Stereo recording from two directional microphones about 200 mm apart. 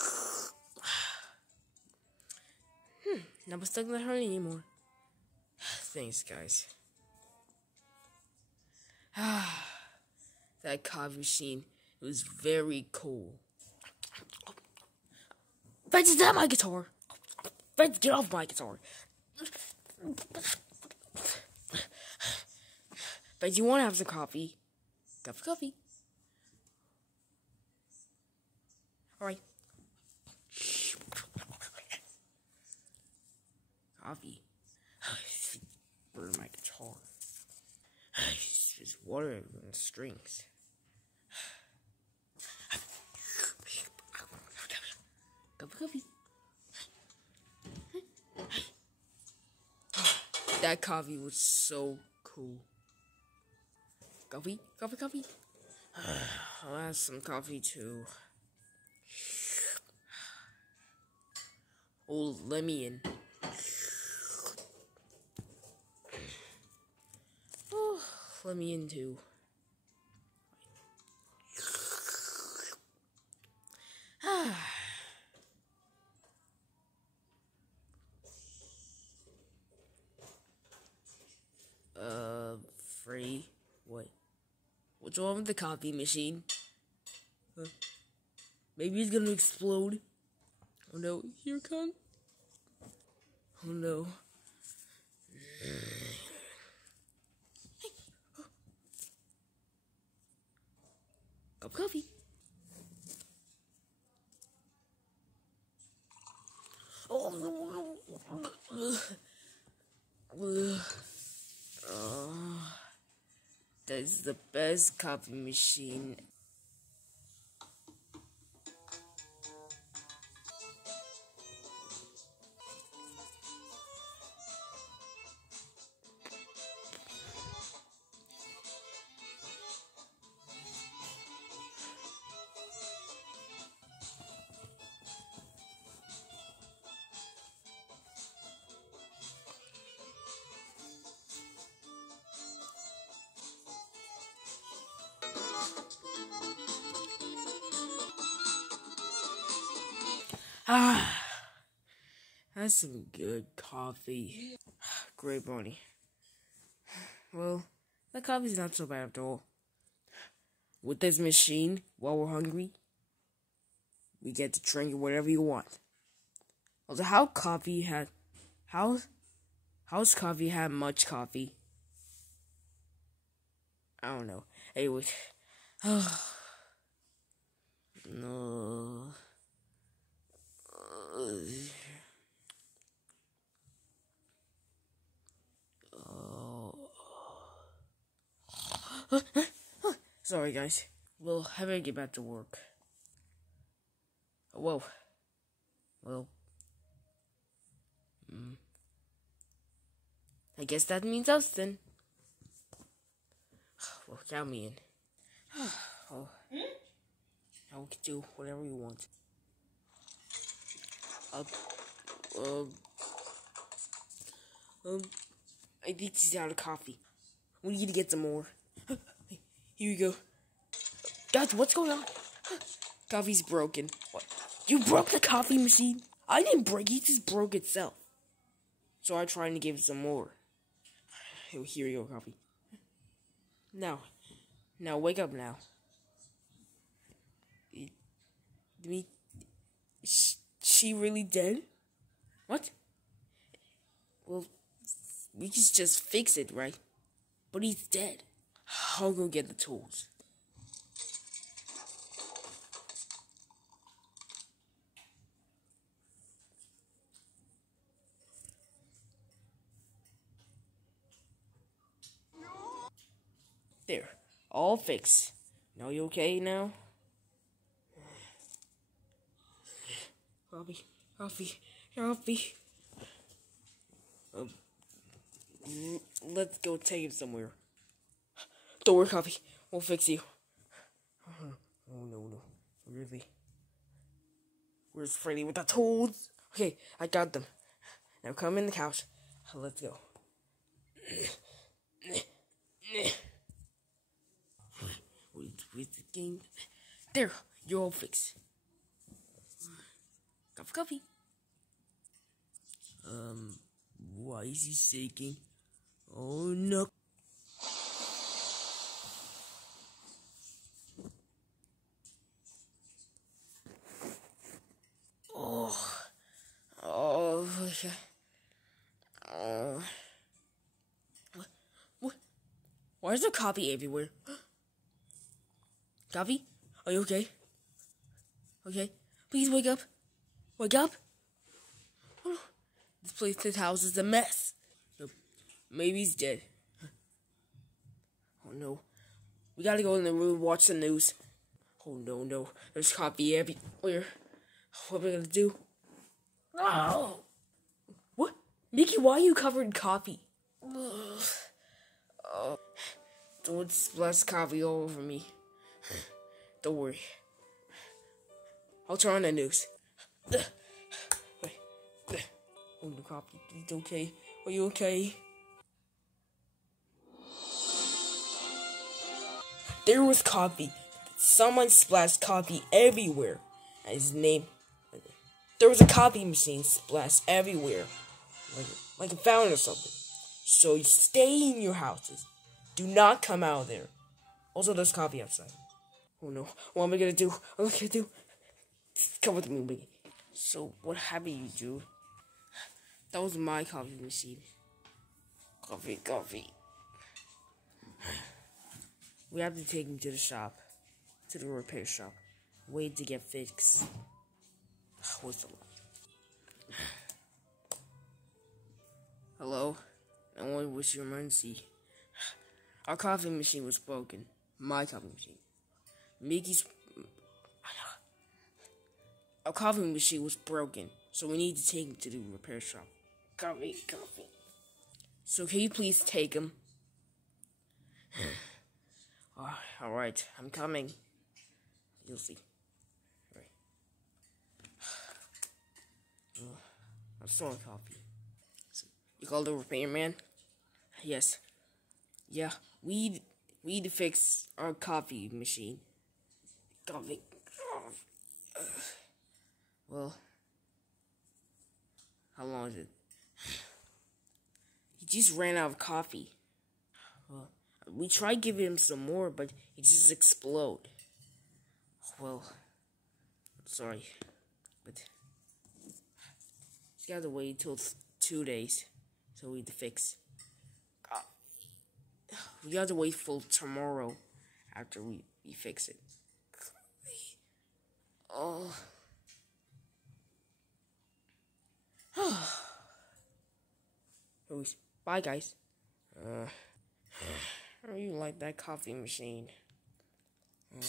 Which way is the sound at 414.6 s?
20° left (ahead or behind).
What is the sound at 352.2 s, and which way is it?
Gasp, centre (ahead or behind).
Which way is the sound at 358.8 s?
Centre (ahead or behind).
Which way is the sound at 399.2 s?
5° left (ahead or behind).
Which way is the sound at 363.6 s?
Centre (ahead or behind).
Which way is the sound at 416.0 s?
Centre (ahead or behind).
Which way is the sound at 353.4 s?
5° right (ahead or behind).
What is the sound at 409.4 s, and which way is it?
A man's voice, centre (ahead or behind).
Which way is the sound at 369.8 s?
5° left (ahead or behind).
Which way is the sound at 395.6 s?
Centre (ahead or behind).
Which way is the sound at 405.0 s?
10° left (ahead or behind).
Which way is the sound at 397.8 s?
10° left (ahead or behind).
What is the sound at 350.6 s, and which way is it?
Wail, centre (ahead or behind).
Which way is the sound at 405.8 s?
10° left (ahead or behind).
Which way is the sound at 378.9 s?
Centre (ahead or behind).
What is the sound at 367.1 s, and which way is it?
Music, 20° left (ahead or behind).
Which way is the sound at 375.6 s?
Centre (ahead or behind).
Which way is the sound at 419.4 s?
Centre (ahead or behind).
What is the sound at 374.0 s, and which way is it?
Speech, 5° left (ahead or behind).